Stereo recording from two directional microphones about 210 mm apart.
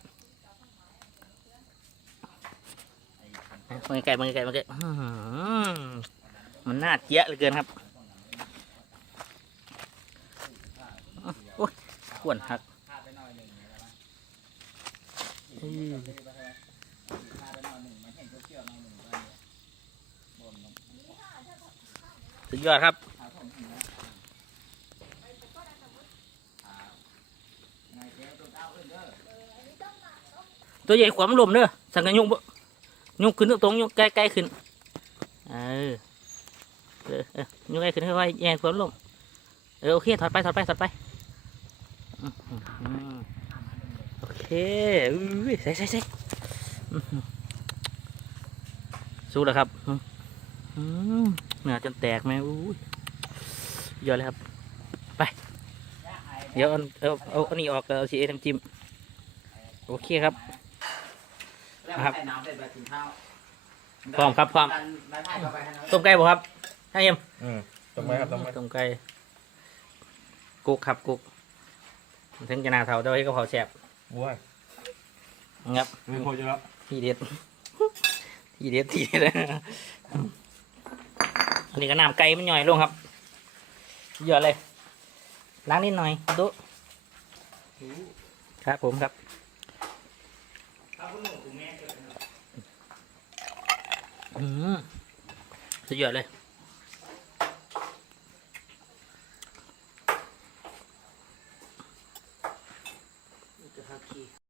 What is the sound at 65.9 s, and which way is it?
Speech, 5° right (ahead or behind).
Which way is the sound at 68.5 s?
5° right (ahead or behind).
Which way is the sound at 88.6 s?
15° right (ahead or behind).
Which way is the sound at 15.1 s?
25° right (ahead or behind).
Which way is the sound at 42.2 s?
5° left (ahead or behind).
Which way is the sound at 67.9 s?
25° right (ahead or behind).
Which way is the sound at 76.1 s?
25° right (ahead or behind).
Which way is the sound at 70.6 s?
Centre (ahead or behind).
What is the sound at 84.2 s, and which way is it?
Speech, 5° right (ahead or behind).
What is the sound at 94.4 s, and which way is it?
Speech, 30° right (ahead or behind).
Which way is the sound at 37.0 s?
Centre (ahead or behind).